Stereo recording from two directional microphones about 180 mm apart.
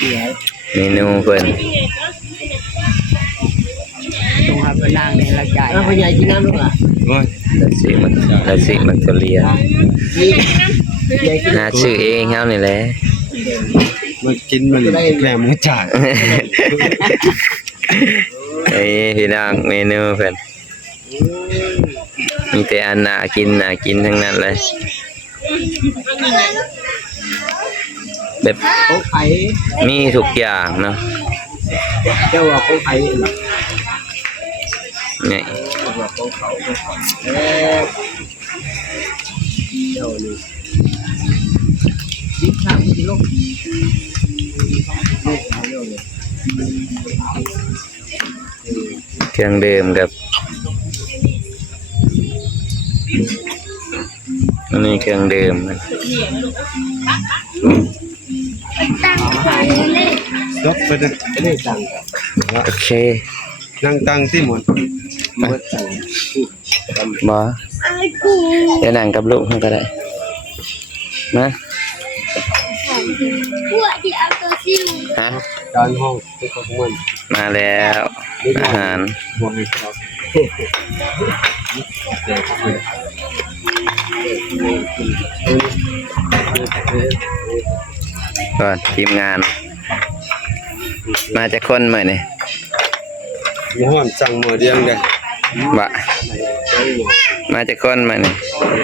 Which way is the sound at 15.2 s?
60° left (ahead or behind).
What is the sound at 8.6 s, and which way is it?
Speech, 10° left (ahead or behind).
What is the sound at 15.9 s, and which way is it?
Speech, 10° left (ahead or behind).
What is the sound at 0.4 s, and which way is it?
Speech, 15° left (ahead or behind).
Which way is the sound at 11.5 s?
Centre (ahead or behind).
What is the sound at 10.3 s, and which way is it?
Speech, 60° left (ahead or behind).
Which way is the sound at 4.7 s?
35° right (ahead or behind).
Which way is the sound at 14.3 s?
50° left (ahead or behind).